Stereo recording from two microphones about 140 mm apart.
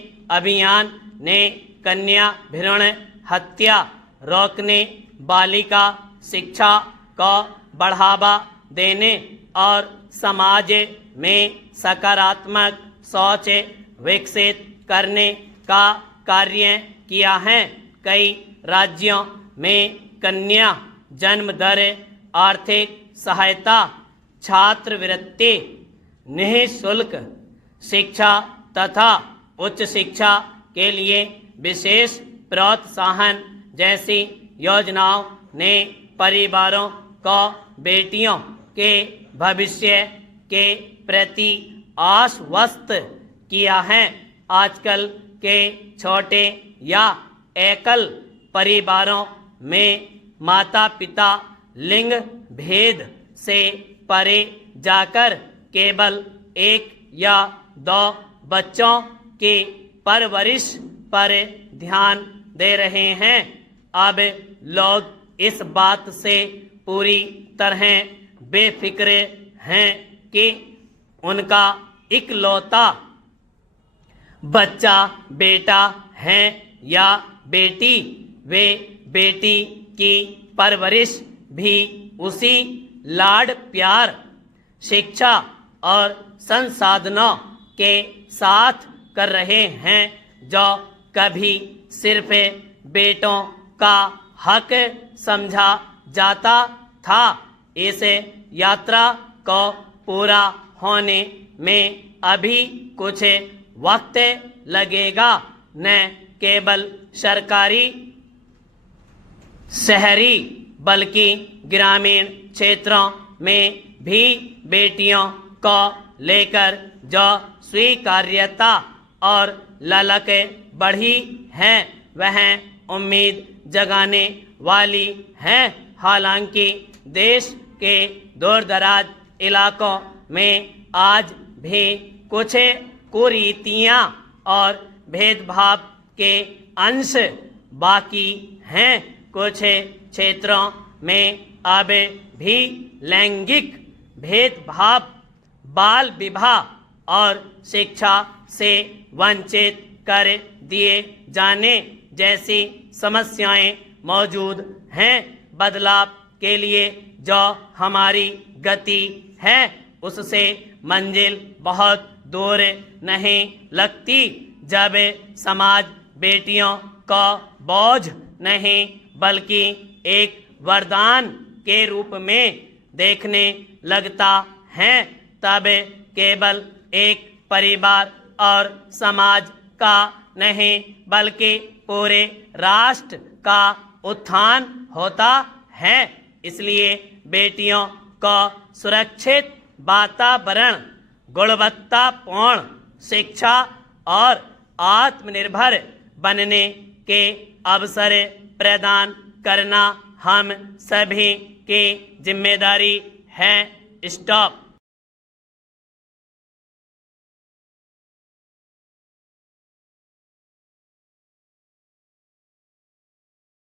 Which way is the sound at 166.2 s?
15° right (ahead or behind).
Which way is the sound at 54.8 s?
10° right (ahead or behind).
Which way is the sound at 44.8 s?
15° right (ahead or behind).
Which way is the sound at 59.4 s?
15° right (ahead or behind).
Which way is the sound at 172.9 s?
10° right (ahead or behind).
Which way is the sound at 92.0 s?
10° right (ahead or behind).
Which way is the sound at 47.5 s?
15° right (ahead or behind).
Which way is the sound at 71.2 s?
10° right (ahead or behind).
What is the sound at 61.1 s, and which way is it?
Mantra, 15° right (ahead or behind).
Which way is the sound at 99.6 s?
20° right (ahead or behind).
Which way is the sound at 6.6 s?
15° right (ahead or behind).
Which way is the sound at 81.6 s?
20° right (ahead or behind).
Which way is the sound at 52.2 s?
15° right (ahead or behind).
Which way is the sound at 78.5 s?
15° right (ahead or behind).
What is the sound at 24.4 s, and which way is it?
A man's voice, 10° right (ahead or behind).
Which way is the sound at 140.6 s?
15° right (ahead or behind).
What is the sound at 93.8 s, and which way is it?
A man's voice, 5° right (ahead or behind).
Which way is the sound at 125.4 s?
10° right (ahead or behind).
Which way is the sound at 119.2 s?
15° right (ahead or behind).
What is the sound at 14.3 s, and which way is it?
A man's voice, 10° right (ahead or behind).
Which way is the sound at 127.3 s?
30° right (ahead or behind).